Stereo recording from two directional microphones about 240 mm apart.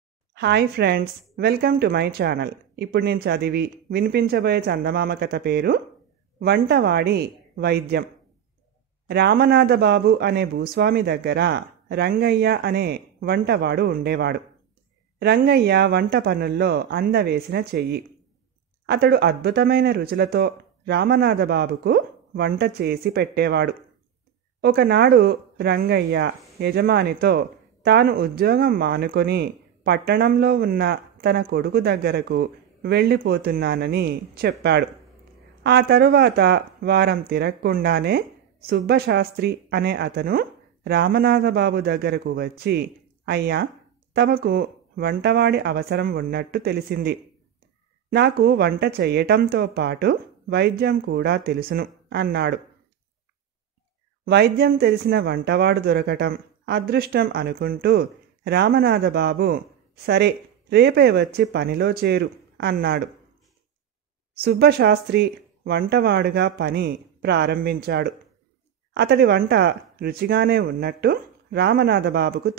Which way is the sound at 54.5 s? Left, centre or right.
Right.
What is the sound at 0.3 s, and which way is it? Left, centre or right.
A woman's voice, right.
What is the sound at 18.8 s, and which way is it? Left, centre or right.
Speech, right.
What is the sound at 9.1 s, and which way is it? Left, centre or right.
Speech, right.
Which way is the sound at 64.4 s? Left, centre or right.
Right.